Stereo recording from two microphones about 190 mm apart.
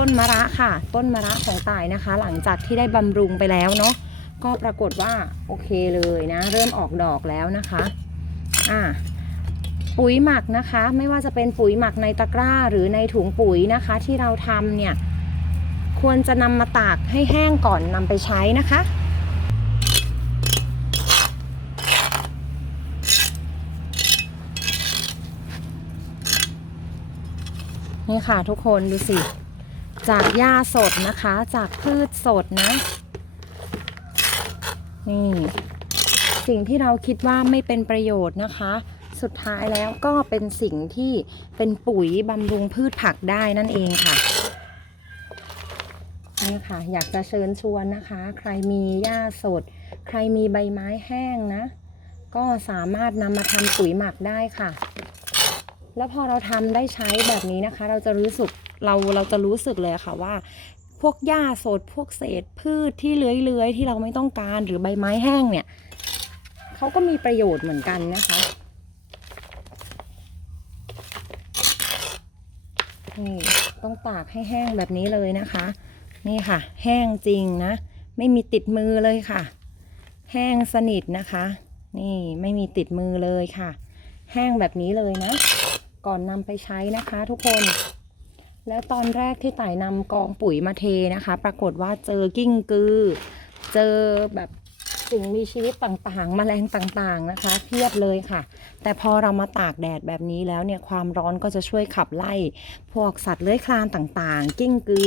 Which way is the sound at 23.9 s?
25° right (ahead or behind).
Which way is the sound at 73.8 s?
40° left (ahead or behind).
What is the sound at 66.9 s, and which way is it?
Speech, 45° left (ahead or behind).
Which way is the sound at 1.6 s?
55° left (ahead or behind).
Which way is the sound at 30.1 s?
55° left (ahead or behind).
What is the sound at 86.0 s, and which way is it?
Speech, 30° left (ahead or behind).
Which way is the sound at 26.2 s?
15° right (ahead or behind).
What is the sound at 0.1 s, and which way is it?
Speech, 55° left (ahead or behind).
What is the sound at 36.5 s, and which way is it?
Speech, 45° left (ahead or behind).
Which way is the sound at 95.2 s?
25° left (ahead or behind).